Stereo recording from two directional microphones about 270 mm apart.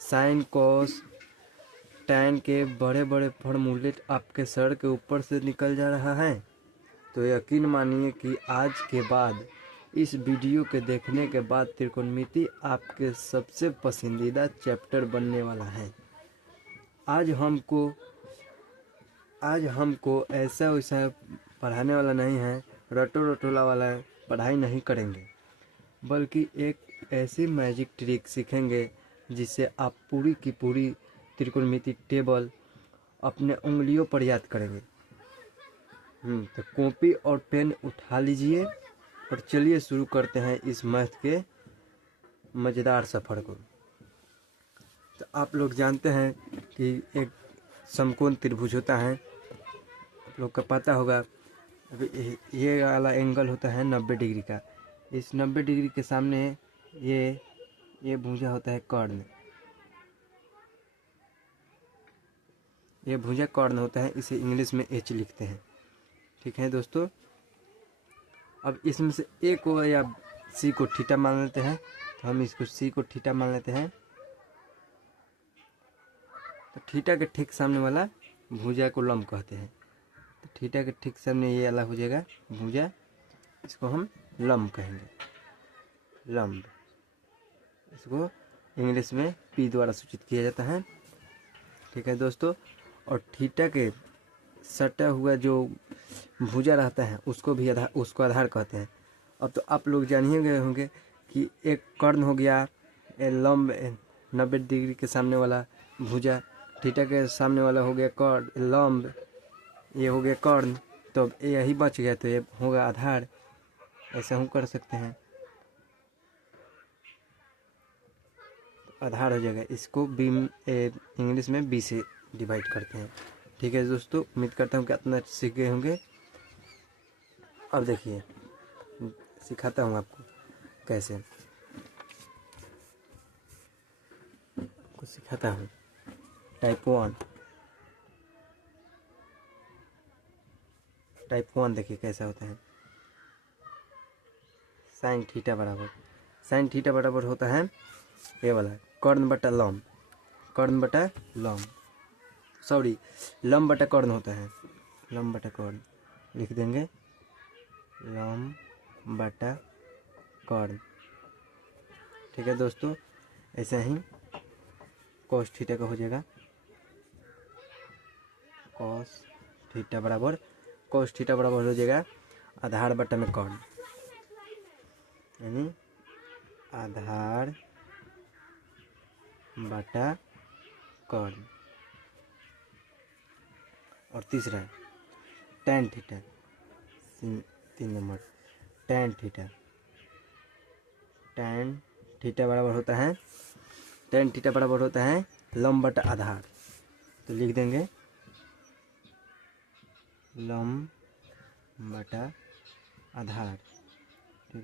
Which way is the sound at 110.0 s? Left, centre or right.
Centre.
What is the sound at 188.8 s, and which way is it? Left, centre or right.
Speech, right.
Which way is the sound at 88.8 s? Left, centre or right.
Right.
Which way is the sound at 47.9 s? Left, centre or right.
Centre.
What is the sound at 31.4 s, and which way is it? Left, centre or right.
Speech, right.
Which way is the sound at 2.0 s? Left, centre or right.
Right.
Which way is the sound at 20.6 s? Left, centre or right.
Right.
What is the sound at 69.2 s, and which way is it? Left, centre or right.
Speech, centre.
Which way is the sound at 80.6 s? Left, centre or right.
Right.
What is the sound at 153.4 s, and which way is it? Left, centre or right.
Speech, centre.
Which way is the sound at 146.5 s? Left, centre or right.
Centre.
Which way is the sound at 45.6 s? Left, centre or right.
Centre.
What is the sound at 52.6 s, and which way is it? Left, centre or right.
Speech, right.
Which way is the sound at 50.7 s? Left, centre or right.
Centre.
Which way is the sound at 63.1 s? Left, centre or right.
Right.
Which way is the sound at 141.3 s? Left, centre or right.
Centre.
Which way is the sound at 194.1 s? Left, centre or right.
Centre.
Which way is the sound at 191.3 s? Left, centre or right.
Right.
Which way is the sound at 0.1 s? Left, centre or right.
Right.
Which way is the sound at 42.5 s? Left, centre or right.
Centre.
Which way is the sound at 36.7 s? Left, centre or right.
Centre.